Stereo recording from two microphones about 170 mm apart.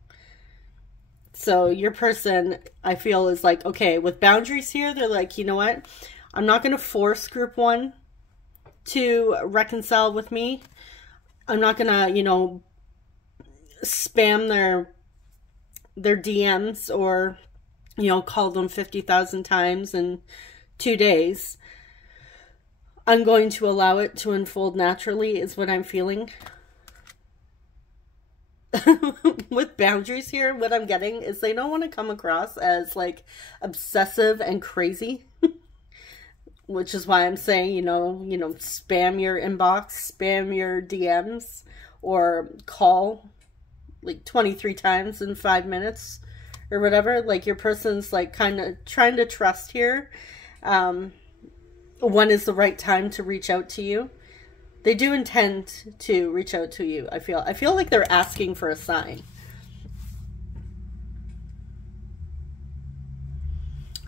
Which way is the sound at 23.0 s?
35° left (ahead or behind).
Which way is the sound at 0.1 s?
30° left (ahead or behind).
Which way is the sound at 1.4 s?
35° left (ahead or behind).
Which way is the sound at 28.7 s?
55° left (ahead or behind).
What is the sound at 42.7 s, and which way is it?
Speech, 25° left (ahead or behind).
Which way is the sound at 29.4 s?
50° left (ahead or behind).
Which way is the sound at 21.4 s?
35° left (ahead or behind).